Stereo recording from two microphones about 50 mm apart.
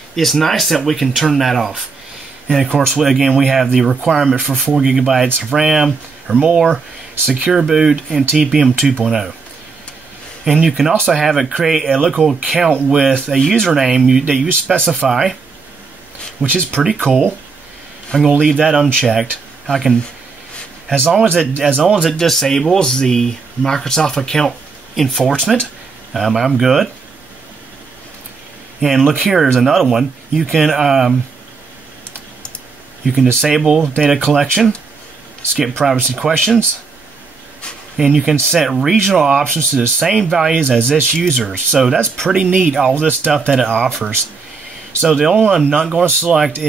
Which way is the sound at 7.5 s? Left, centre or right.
Centre.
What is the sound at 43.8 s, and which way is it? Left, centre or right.
Speech, centre.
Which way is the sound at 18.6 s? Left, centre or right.
Centre.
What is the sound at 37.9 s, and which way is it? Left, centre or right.
Speech, centre.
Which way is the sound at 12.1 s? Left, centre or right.
Centre.